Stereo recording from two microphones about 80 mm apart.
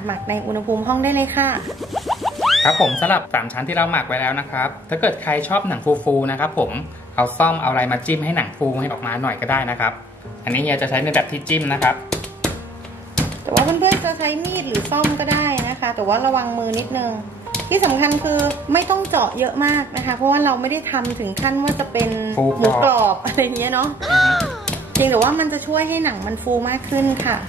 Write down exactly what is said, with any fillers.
หมักในอุณหภูมิห้องได้เลยค่ะครับผมสำหรับสามชั้นที่เราหมักไว้แล้วนะครับถ้าเกิดใครชอบหนังฟูๆนะครับผมเอาซ่อมเอาอะไรมาจิ้มให้หนังฟูให้ออกมาหน่อยก็ได้นะครับอันนี้เฮียจะใช้ในแบบที่จิ้มนะครับแต่ว่าเพื่อนๆจะใช้มีดหรือซ่อมก็ได้นะคะแต่ว่าระวังมือนิดนึงที่สำคัญคือไม่ต้องเจาะเยอะมากนะคะเพราะว่าเราไม่ได้ทำถึงขั้นว่าจะเป็นหมูกรอบอะไรเงี้ยเนาะเพียงแต่ว่ามันจะช่วยให้หนังมันฟูมากขึ้นค่ะ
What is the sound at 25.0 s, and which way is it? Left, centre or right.
Speech, right.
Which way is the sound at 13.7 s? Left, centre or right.
Right.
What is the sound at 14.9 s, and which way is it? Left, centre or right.
Speech, right.